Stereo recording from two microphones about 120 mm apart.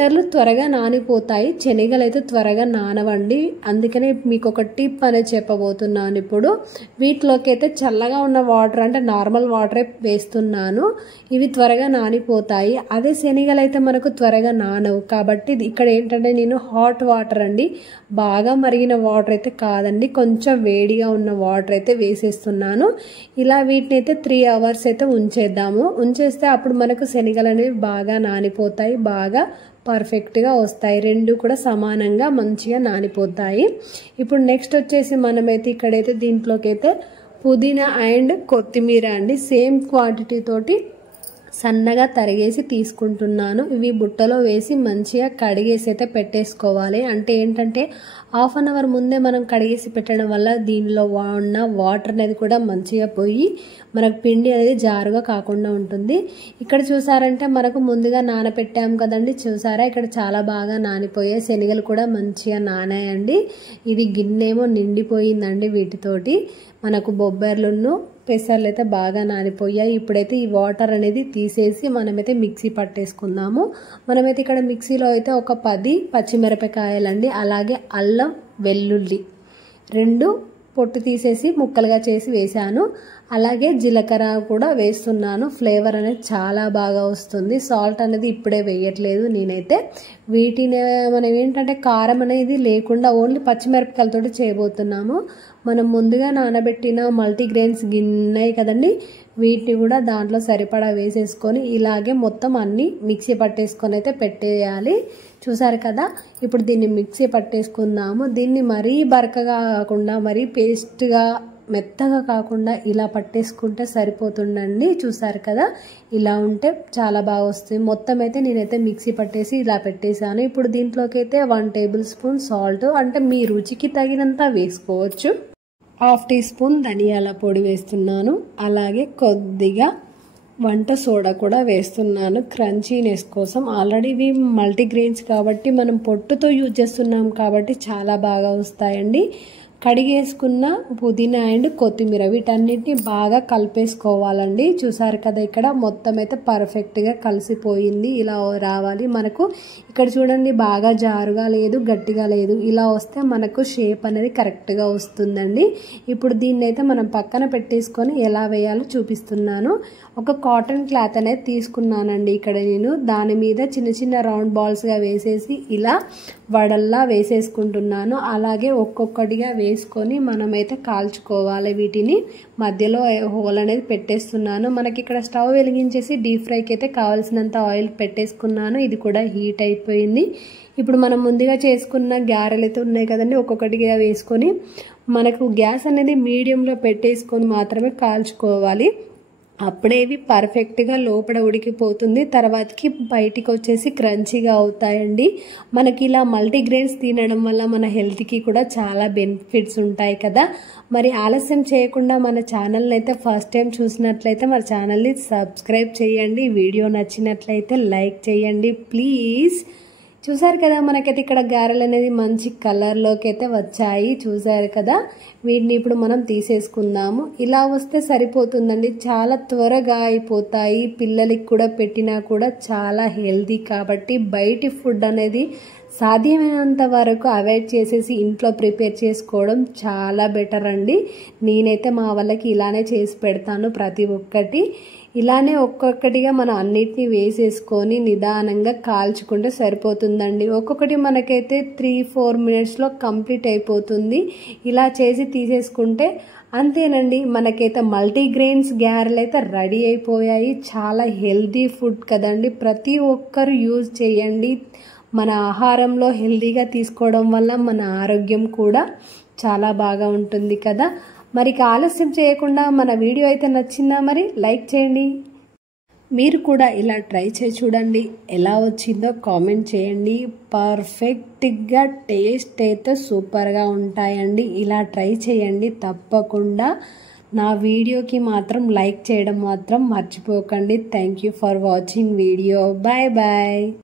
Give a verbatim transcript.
శనగలు త్వరగా నానిపోతాయి, శనగలు అయితే త్వరగా నానవండి. అందుకనే మీకు ఒక టిప్ అనేది చెప్పబోతున్నాను. ఇప్పుడు వీటిలోకి అయితే చల్లగా ఉన్న వాటర్ అంటే నార్మల్ వాటరే వేస్తున్నాను. ఇవి త్వరగా నానిపోతాయి. అదే శనగలు అయితే మనకు త్వరగా నానవు. కాబట్టి ఇక్కడ ఏంటంటే నేను హాట్ వాటర్ అండి, బాగా మరిగిన వాటర్ అయితే కాదండి, కొంచెం వేడిగా ఉన్న వాటర్ అయితే వేసేస్తున్నాను. ఇలా వీటిని అయితే త్రీ అవర్స్ అయితే ఉంచేద్దాము. ఉంచేస్తే అప్పుడు మనకు శనగలు అనేవి బాగా నానిపోతాయి, బాగా పర్ఫెక్ట్గా వస్తాయి. రెండు కూడా సమానంగా మంచిగా నానిపోతాయి. ఇప్పుడు నెక్స్ట్ వచ్చేసి మనమైతే ఇక్కడైతే దీంట్లోకి అయితే పుదీనా అండ్ కొత్తిమీర అండి సేమ్ క్వాంటిటీ తోటి సన్నగా తరిగేసి తీసుకుంటున్నాను. ఇవి బుట్టలో వేసి మంచిగా కడిగేసి అయితే పెట్టేసుకోవాలి. అంటే ఏంటంటే హాఫ్ అన్ అవర్ ముందే మనం కడిగేసి పెట్టడం వల్ల దీనిలో ఉన్న వాటర్ అనేది కూడా మంచిగా పోయి మనకు పిండి అనేది జారుగా కాకుండా ఉంటుంది. ఇక్కడ చూసారంటే మనకు ముందుగా నానపెట్టాము కదండి, చూసారా ఇక్కడ చాలా బాగా నానిపోయాయి. శనగలు కూడా మంచిగా నానాయండి. ఇది గిన్నెమో నిండిపోయిందండి. వీటితోటి మనకు బొబ్బర్లును పెసర్లు అయితే బాగా నానిపోయాయి. ఇప్పుడైతే ఈ వాటర్ అనేది తీసేసి మనమైతే మిక్సీ పట్టేసుకుందాము. మనమైతే ఇక్కడ మిక్సీలో అయితే ఒక పది పచ్చిమిరపకాయలండి, అలాగే అల్లం వెల్లుల్లి రెండు పొట్టు తీసేసి ముక్కలుగా చేసి వేసాను. అలాగే జీలకర్ర కూడా వేస్తున్నాను. ఫ్లేవర్ అనేది చాలా బాగా వస్తుంది. సాల్ట్ అనేది ఇప్పుడే వేయట్లేదు నేనైతే. వీటిని మనం ఏంటంటే కారం అనేది లేకుండా ఓన్లీ పచ్చిమిరపకాయలతోటి చేయబోతున్నాము. మనం ముందుగా నానబెట్టిన మల్టీగ్రెయిన్స్ గిన్నె కదండి, వీటిని కూడా దాంట్లో సరిపడా వేసేసుకొని ఇలాగే మొత్తం అన్నీ మిక్సీ పట్టేసుకొని అయితే పెట్టేయాలి. చూసారు కదా, ఇప్పుడు దీన్ని మిక్సీ పట్టేసుకుందాము. దీన్ని మరీ బరకగా కాకుండా మరీ పేస్ట్గా మెత్తగా కాకుండా ఇలా పట్టేసుకుంటే సరిపోతుందండి. చూసారు కదా, ఇలా ఉంటే చాలా బాగా వస్తుంది. మొత్తం అయితే నేనైతే మిక్సీ పట్టేసి ఇలా పెట్టేశాను. ఇప్పుడు దీంట్లోకి అయితే వన్ టేబుల్ స్పూన్ సాల్ట్, అంటే మీ రుచికి తగినంత వేసుకోవచ్చు. హాఫ్ టీ స్పూన్ ధనియాల పొడి వేస్తున్నాను. అలాగే కొద్దిగా వంట సోడా కూడా వేస్తున్నాను క్రంచీనెస్ కోసం. ఆల్రెడీ ఇవి మల్టీగ్రెయిన్స్ కాబట్టి మనం పొట్టుతో యూజ్ చేస్తున్నాం కాబట్టి చాలా బాగా వస్తాయండి. కడిగేసుకున్న పుదీనా అండ్ కొత్తిమీర వీటన్నిటిని బాగా కలిపేసుకోవాలండి. చూసారు కదా, ఇక్కడ మొత్తం అయితే పర్ఫెక్ట్గా కలిసిపోయింది. ఇలా రావాలి మనకు. ఇక్కడ చూడండి, బాగా జారుగా లేదు, గట్టిగా లేదు. ఇలా వస్తే మనకు షేప్ అనేది కరెక్ట్గా వస్తుందండి. ఇప్పుడు దీన్ని అయితే మనం పక్కన పెట్టేసుకొని ఎలా వేయాలో చూపిస్తున్నాను. ఒక కాటన్ క్లాత్ అనేది తీసుకున్నానండి ఇక్కడ నేను. దాని మీద చిన్న చిన్న రౌండ్ బాల్స్గా వేసేసి ఇలా వడల్లా వేసేసుకుంటున్నాను. అలాగే ఒక్కొక్కటిగా వేసుకొని మనమైతే కాల్చుకోవాలి. వీటిని మధ్యలో హోల్ అనేది పెట్టేస్తున్నాను. మనకి ఇక్కడ స్టవ్ వెలిగించేసి డీప్ ఫ్రైకి అయితే కావాల్సినంత ఆయిల్ పెట్టేసుకున్నాను. ఇది కూడా హీట్ అయిపోయింది. ఇప్పుడు మనం ముందుగా చేసుకున్న గారెలు అయితే ఉన్నాయి కదండి, ఒక్కొక్కటిగా వేసుకొని మనకు గ్యాస్ అనేది మీడియంలో పెట్టేసుకొని మాత్రమే కాల్చుకోవాలి. అప్పుడే ఇవి పర్ఫెక్ట్గా లోపల ఉడికిపోతుంది. తర్వాతకి బయటికి వచ్చేసి క్రంచీగా అవుతాయండి. మనకి ఇలా మల్టీగ్రెయిన్స్ తినడం వల్ల మన హెల్త్కి కూడా చాలా బెనిఫిట్స్ ఉంటాయి కదా. మరి ఆలస్యం చేయకుండా మన ఛానల్ని అయితే ఫస్ట్ టైం చూసినట్లయితే మన ఛానల్ని సబ్స్క్రైబ్ చేయండి. వీడియో నచ్చినట్లయితే లైక్ చేయండి ప్లీజ్. చూసారు కదా, మనకైతే ఇక్కడ గారెలు అనేది మంచి కలర్లోకి అయితే వచ్చాయి. చూసారు కదా, వీటిని ఇప్పుడు మనం తీసేసుకుందాము. ఇలా వస్తే సరిపోతుందండి, చాలా త్వరగా అయిపోతాయి. పిల్లలకి కూడా పెట్టినా కూడా చాలా హెల్తీ కాబట్టి బయటి ఫుడ్ అనేది సాధ్యమైనంత వరకు అవాయిడ్ చేసేసి ఇంట్లో ప్రిపేర్ చేసుకోవడం చాలా బెటర్ అండి. నేనైతే మా వాళ్ళకి ఇలానే చేసి పెడతాను ప్రతి ఒక్కటి. ఇలానే ఒక్కొక్కటిగా మనం అన్నిటినీ వేసేసుకొని నిదానంగా కాల్చుకుంటే సరిపోతుందండి. ఒక్కొక్కటి మనకైతే త్రీ ఫోర్ మినిట్స్లో కంప్లీట్ అయిపోతుంది. ఇలా చేసి తీసేసుకుంటే అంతేనండి, మనకైతే మల్టీగ్రెయిన్స్ గారెలు అయితే రెడీ అయిపోయాయి. చాలా హెల్తీ ఫుడ్ కదండి, ప్రతి ఒక్కరు యూజ్ చేయండి. మన ఆహారంలో హెల్తీగా తీసుకోవడం వల్ల మన ఆరోగ్యం కూడా చాలా బాగా ఉంటుంది కదా. మరి ఆలస్యం చేయకుండా మన వీడియో అయితే నచ్చిందా, మరి లైక్ చేయండి. మీరు కూడా ఇలా ట్రై చేసి చూడండి, ఎలా వచ్చిందో కామెంట్ చేయండి. పర్ఫెక్ట్గా టేస్ట్ అయితే సూపర్గా ఉంటాయండి. ఇలా ట్రై చేయండి తప్పకుండా. నా వీడియోకి మాత్రం లైక్ చేయడం మాత్రం మర్చిపోకండి. Thank you for watching video. Bye bye.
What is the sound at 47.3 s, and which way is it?
A woman's voice, 50° right (ahead or behind).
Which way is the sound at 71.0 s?
45° right (ahead or behind).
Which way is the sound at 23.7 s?
50° right (ahead or behind).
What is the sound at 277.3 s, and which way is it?
A woman's voice, 45° right (ahead or behind).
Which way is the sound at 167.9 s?
25° right (ahead or behind).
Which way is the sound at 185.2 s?
40° right (ahead or behind).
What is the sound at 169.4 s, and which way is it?
A woman's voice, 50° right (ahead or behind).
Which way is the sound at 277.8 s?
55° right (ahead or behind).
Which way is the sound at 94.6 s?
40° right (ahead or behind).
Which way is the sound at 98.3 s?
40° right (ahead or behind).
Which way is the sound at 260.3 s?
25° right (ahead or behind).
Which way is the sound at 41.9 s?
55° right (ahead or behind).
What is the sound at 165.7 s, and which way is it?
Speech, 25° right (ahead or behind).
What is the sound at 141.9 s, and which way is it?
A woman's voice, 45° right (ahead or behind).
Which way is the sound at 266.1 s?
80° right.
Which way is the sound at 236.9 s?
25° right (ahead or behind).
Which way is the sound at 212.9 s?
40° right (ahead or behind).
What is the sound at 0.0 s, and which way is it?
A woman's voice, 55° right (ahead or behind).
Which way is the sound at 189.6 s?
60° right (ahead or behind).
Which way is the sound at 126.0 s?
90° right.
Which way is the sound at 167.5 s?
15° right (ahead or behind).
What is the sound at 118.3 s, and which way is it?
A woman's voice, 30° right (ahead or behind).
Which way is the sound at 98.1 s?
25° right (ahead or behind).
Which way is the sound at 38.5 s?
70° right (ahead or behind).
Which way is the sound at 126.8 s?
75° right (ahead or behind).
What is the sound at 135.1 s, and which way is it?
A woman's voice, 55° right (ahead or behind).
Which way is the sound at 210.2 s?
40° right (ahead or behind).